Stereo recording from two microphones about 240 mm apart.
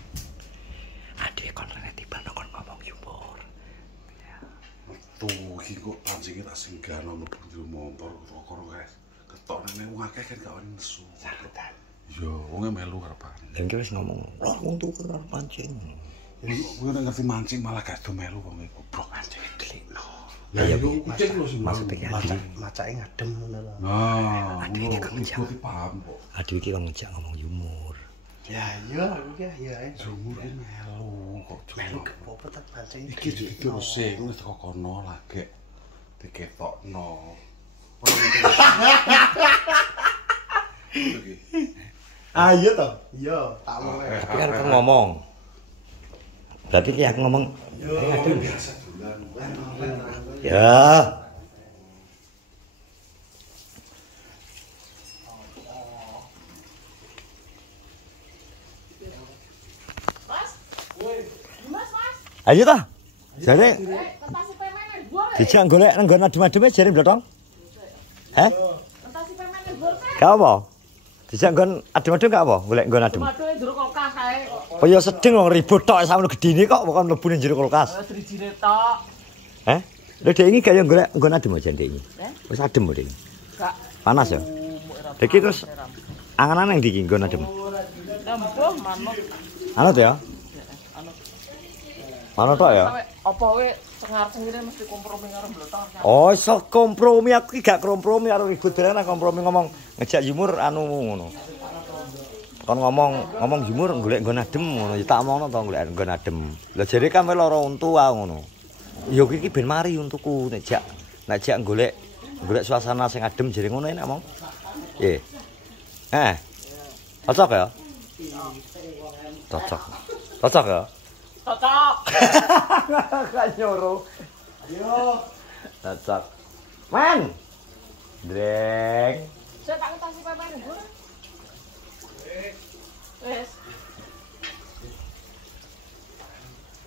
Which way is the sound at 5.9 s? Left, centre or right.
Right.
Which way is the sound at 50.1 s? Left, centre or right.
Centre.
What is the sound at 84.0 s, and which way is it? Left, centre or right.
Speech, centre.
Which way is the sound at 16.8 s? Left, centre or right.
Left.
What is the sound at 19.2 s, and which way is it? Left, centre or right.
Speech, right.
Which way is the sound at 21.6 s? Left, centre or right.
Centre.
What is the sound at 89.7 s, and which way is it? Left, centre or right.
Speech, centre.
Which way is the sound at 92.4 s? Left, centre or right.
Centre.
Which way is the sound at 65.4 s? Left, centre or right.
Left.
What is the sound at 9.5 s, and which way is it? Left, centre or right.
Speech, centre.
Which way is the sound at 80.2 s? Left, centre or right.
Centre.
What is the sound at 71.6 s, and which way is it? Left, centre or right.
Speech, centre.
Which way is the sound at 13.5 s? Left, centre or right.
Right.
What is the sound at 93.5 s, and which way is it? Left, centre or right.
Speech, right.